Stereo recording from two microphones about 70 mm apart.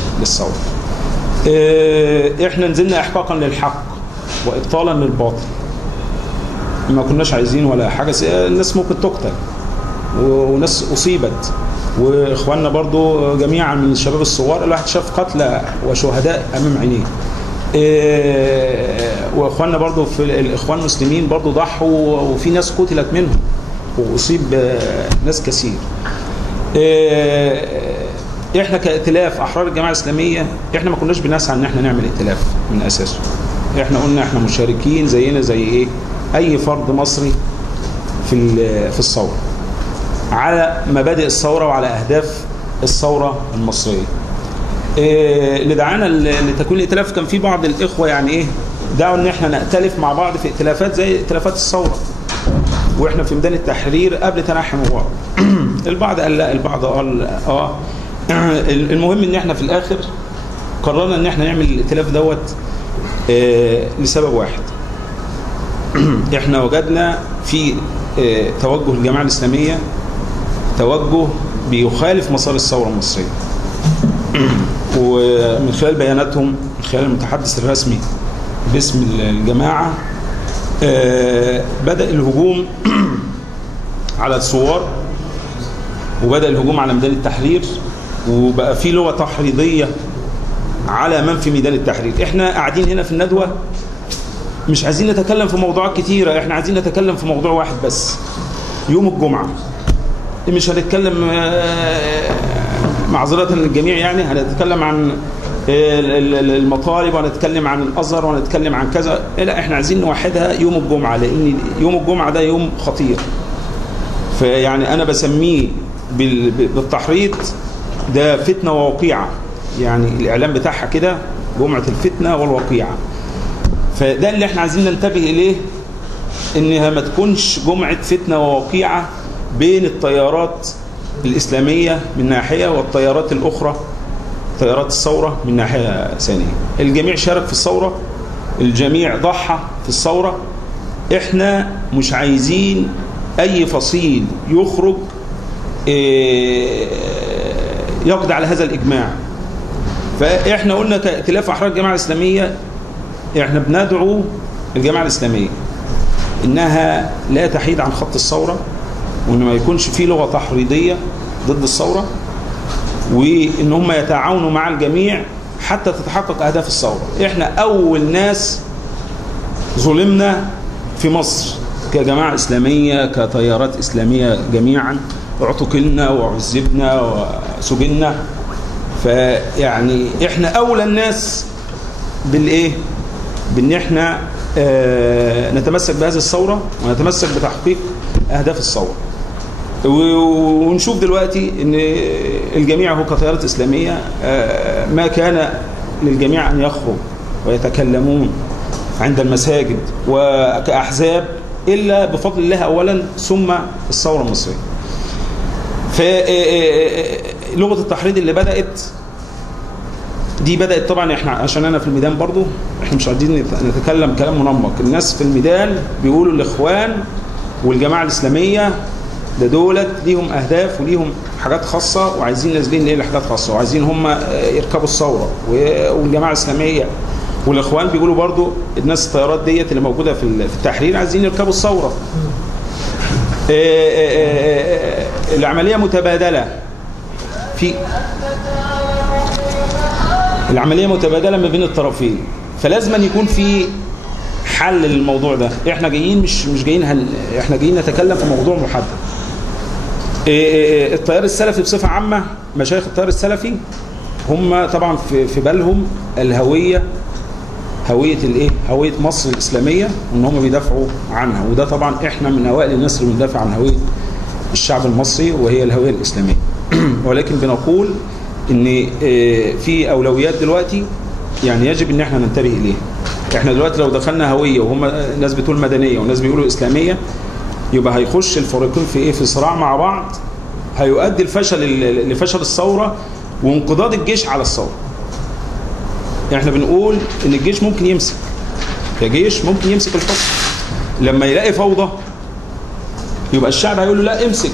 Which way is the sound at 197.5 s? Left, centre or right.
Centre.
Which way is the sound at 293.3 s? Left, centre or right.
Centre.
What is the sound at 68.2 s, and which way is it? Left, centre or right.
Speech, centre.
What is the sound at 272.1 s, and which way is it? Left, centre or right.
A man's voice, centre.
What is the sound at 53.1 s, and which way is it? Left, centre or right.
A man's voice, centre.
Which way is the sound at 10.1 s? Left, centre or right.
Centre.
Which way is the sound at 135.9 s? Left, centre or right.
Centre.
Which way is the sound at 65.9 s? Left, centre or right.
Centre.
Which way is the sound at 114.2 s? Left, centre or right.
Centre.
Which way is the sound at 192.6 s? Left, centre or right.
Centre.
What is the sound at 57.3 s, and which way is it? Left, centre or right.
Speech, centre.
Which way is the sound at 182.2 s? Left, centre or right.
Centre.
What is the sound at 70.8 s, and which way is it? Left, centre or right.
Speech, centre.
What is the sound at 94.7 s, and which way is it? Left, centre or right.
Speech, centre.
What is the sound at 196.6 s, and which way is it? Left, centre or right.
Mantra, centre.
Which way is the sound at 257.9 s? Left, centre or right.
Centre.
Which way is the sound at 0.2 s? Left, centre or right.
Centre.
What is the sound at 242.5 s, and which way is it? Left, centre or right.
Speech, centre.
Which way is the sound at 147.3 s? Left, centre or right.
Centre.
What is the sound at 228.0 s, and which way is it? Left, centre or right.
A man's voice, centre.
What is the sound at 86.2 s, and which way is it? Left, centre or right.
Speech, centre.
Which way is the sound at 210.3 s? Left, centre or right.
Centre.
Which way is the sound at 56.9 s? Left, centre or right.
Centre.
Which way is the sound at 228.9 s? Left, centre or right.
Centre.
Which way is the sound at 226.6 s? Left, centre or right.
Centre.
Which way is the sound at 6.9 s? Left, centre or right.
Centre.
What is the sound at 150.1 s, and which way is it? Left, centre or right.
A man's voice, centre.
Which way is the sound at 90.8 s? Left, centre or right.
Centre.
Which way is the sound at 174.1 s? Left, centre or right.
Centre.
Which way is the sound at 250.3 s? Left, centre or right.
Centre.